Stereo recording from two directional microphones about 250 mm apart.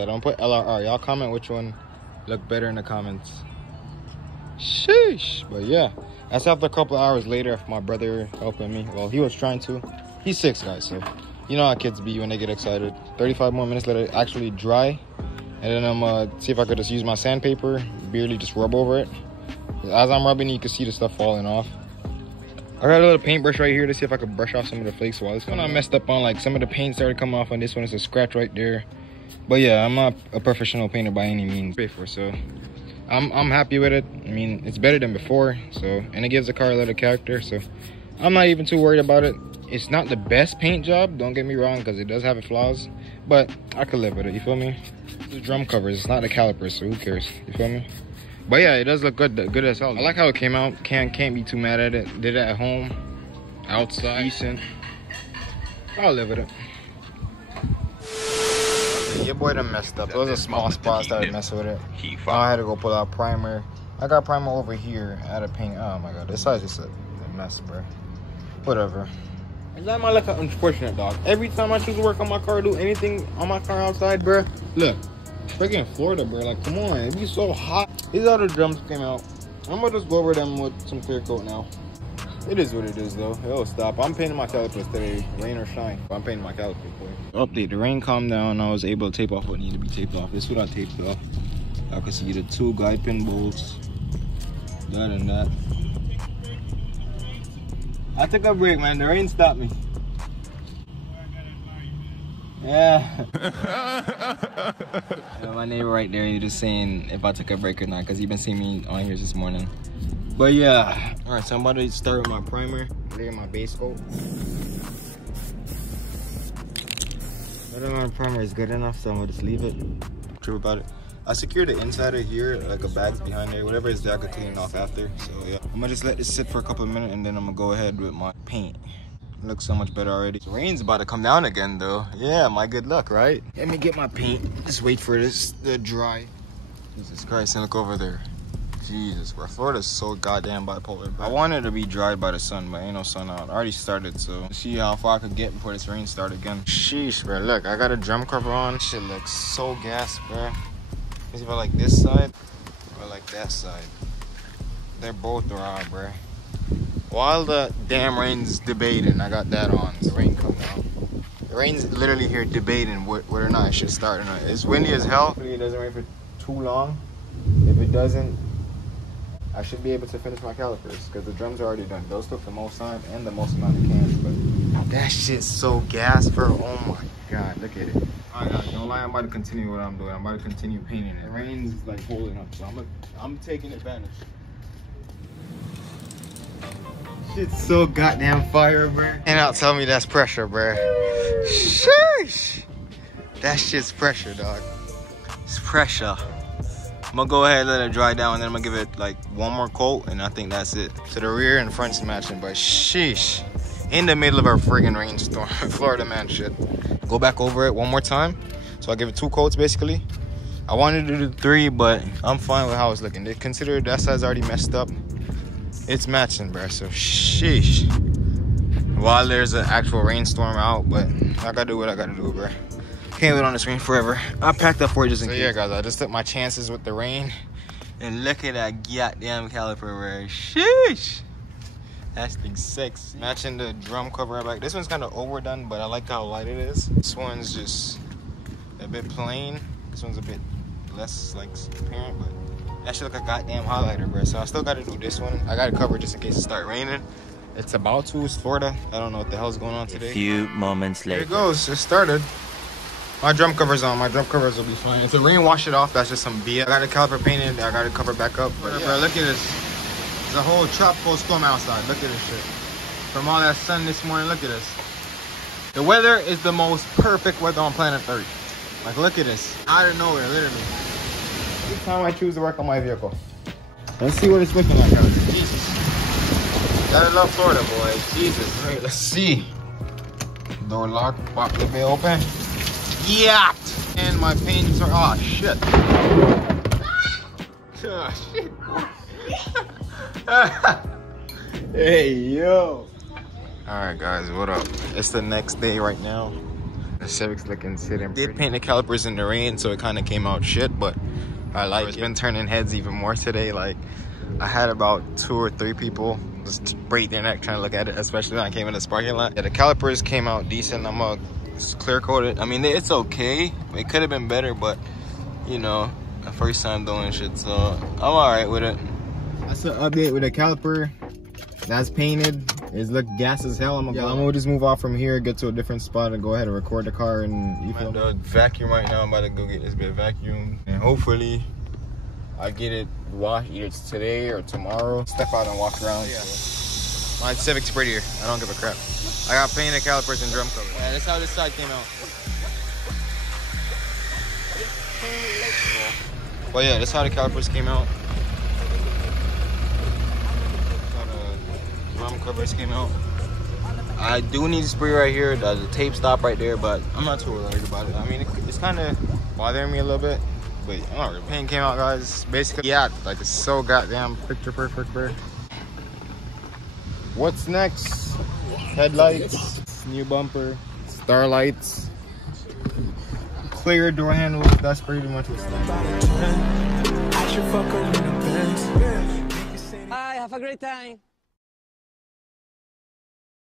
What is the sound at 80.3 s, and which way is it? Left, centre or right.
Speech, centre.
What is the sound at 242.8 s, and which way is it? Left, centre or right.
Speech, centre.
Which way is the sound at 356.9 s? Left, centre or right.
Centre.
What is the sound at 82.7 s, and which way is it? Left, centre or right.
Speech, centre.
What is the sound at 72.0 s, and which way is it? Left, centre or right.
Speech, centre.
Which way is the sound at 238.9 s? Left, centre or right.
Centre.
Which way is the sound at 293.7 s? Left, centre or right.
Centre.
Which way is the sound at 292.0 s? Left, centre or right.
Centre.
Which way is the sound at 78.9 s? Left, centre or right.
Right.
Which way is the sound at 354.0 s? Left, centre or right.
Centre.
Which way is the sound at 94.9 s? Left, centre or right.
Right.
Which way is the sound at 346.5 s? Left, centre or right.
Centre.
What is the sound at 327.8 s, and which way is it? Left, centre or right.
Speech, right.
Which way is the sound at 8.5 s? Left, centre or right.
Right.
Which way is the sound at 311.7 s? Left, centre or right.
Centre.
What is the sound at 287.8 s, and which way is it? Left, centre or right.
Speech, centre.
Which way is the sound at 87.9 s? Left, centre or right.
Centre.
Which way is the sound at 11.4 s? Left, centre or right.
Centre.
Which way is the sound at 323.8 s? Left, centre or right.
Centre.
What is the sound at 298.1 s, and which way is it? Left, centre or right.
Speech, centre.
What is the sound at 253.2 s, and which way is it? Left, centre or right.
Speech, centre.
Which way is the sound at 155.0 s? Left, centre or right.
Centre.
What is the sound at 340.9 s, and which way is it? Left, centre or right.
Speech, centre.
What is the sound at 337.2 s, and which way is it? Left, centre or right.
Speech, centre.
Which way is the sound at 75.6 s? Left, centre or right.
Right.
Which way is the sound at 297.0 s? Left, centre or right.
Centre.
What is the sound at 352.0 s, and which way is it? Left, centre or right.
Speech, centre.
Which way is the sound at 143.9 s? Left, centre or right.
Centre.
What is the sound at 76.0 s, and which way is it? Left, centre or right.
Speech, right.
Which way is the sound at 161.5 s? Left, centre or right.
Centre.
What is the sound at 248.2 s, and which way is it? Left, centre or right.
Speech, centre.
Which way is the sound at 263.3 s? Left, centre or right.
Centre.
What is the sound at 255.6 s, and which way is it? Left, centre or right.
Speech, centre.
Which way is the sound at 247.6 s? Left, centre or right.
Right.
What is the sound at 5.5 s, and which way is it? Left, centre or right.
Speech, centre.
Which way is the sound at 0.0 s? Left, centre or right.
Centre.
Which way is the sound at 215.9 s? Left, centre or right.
Centre.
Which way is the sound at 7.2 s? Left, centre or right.
Centre.